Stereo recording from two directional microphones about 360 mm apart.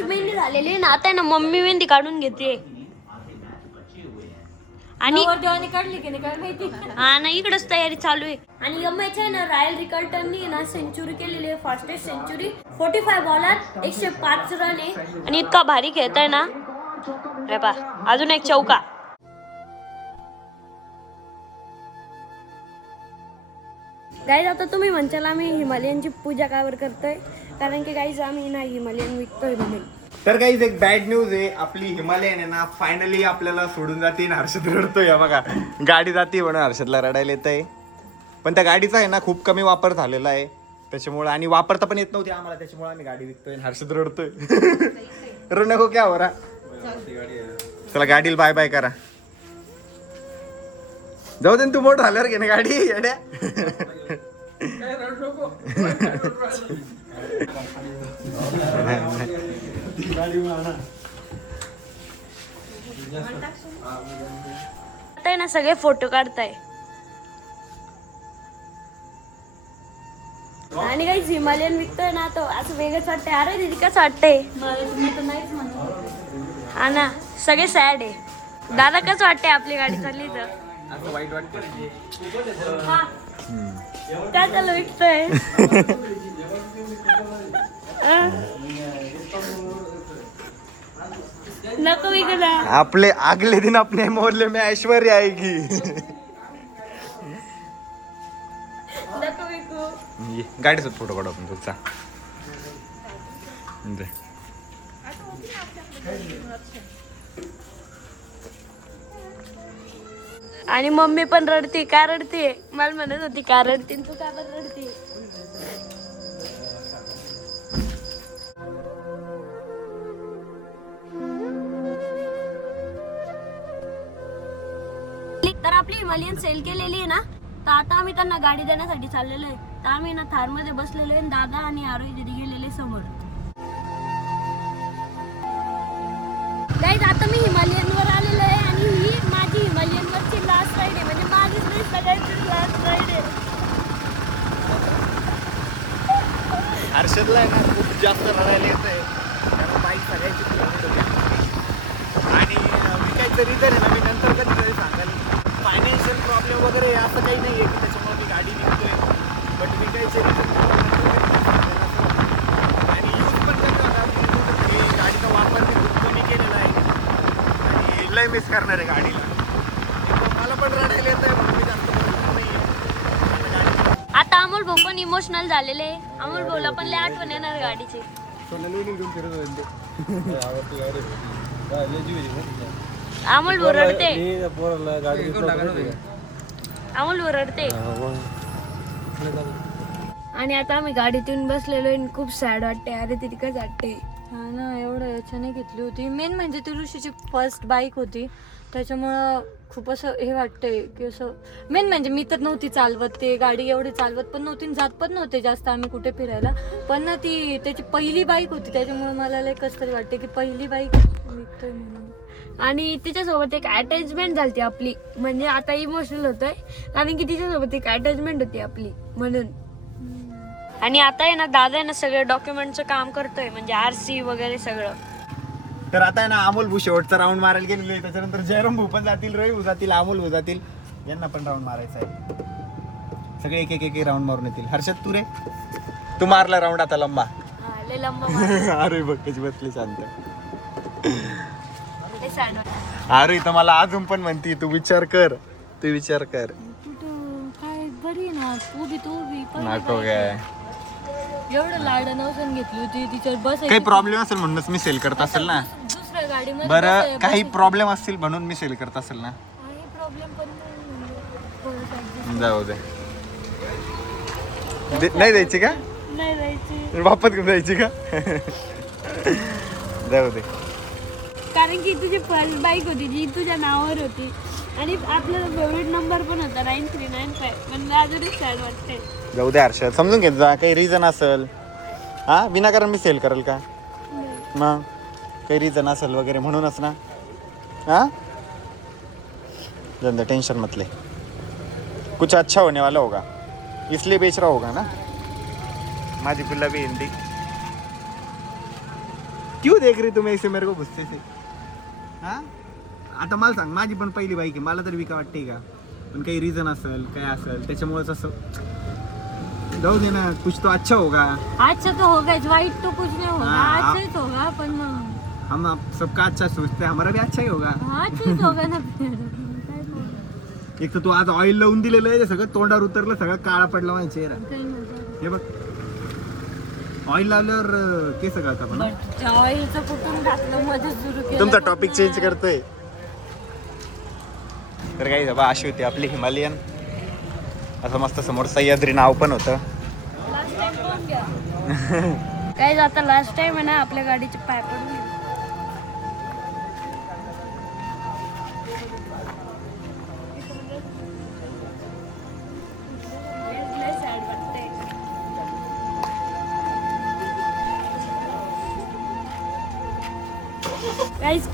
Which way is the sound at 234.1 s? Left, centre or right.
Right.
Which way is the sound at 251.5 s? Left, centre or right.
Right.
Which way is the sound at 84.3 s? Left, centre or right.
Centre.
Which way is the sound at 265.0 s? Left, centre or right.
Centre.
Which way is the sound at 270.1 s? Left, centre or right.
Centre.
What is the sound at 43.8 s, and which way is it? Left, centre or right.
A man's voice, centre.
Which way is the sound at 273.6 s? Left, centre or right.
Left.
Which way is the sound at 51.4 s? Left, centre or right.
Centre.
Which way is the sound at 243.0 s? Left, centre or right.
Centre.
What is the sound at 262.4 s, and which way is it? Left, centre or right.
Speech, centre.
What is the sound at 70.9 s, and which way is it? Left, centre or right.
A woman's voice, centre.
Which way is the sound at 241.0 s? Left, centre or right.
Centre.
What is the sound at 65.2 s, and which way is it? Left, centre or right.
Speech, centre.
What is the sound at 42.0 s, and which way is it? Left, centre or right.
A man's voice, right.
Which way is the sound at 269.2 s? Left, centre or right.
Centre.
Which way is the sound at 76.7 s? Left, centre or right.
Centre.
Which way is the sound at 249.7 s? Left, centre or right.
Centre.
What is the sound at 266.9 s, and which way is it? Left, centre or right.
Speech, centre.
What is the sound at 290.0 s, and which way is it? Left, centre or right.
Speech, centre.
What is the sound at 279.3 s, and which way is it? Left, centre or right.
Speech, centre.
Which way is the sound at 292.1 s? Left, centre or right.
Centre.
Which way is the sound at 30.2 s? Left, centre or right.
Centre.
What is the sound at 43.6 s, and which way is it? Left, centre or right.
A man's voice, right.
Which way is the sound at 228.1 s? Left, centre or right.
Right.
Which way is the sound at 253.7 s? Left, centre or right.
Centre.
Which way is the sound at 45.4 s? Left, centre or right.
Centre.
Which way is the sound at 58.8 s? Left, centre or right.
Centre.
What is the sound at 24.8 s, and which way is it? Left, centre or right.
A man's voice, centre.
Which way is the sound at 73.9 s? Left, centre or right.
Centre.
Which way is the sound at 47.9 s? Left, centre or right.
Centre.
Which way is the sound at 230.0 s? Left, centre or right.
Centre.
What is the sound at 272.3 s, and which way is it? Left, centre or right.
Speech, right.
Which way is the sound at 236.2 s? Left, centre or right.
Centre.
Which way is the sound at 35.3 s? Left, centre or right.
Centre.